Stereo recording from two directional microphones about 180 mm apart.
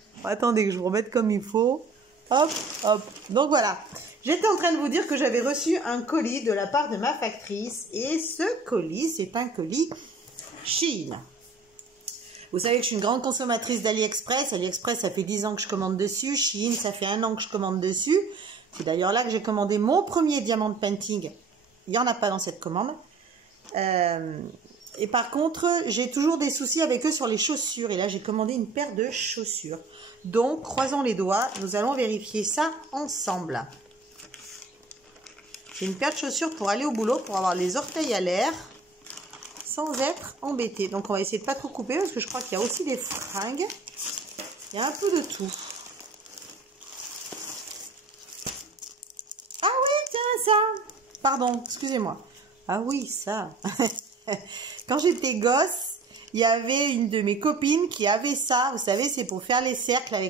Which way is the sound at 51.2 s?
25° right (ahead or behind).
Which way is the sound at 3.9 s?
10° right (ahead or behind).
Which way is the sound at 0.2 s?
15° right (ahead or behind).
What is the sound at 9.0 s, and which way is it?
Speech, 20° right (ahead or behind).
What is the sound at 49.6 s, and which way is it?
Child singing, 30° right (ahead or behind).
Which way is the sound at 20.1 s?
20° right (ahead or behind).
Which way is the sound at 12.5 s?
30° right (ahead or behind).